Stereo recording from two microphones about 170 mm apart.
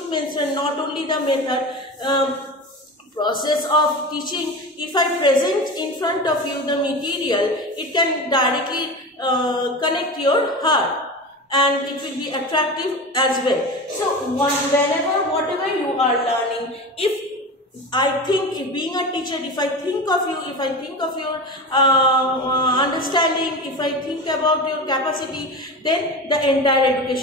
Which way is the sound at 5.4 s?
25° left (ahead or behind).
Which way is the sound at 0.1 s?
25° left (ahead or behind).